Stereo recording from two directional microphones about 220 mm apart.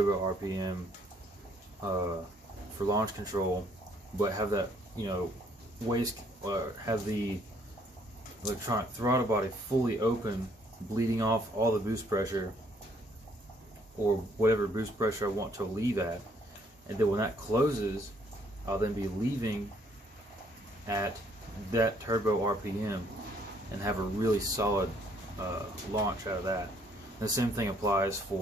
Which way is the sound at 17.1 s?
15° right (ahead or behind).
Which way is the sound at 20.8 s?
15° right (ahead or behind).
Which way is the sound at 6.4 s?
15° right (ahead or behind).